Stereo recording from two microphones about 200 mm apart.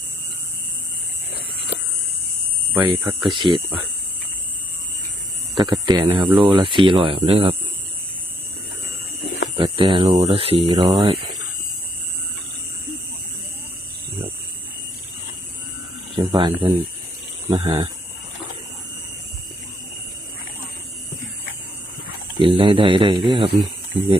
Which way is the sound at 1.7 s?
55° left (ahead or behind).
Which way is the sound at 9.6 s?
25° right (ahead or behind).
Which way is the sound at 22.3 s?
25° right (ahead or behind).